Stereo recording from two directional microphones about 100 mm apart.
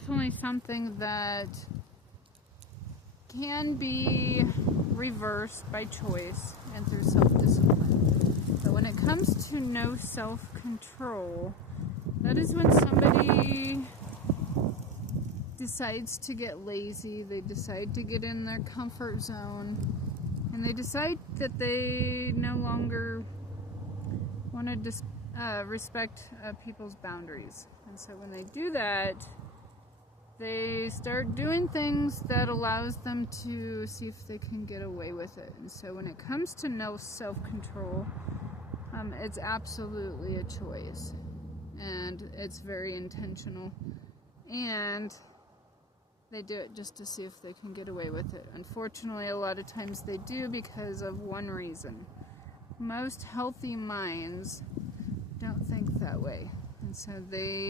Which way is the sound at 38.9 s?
30° left (ahead or behind).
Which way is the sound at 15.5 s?
25° left (ahead or behind).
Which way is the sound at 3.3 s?
35° left (ahead or behind).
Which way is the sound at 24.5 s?
30° left (ahead or behind).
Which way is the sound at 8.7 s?
35° left (ahead or behind).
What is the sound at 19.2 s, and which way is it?
Speech, 35° left (ahead or behind).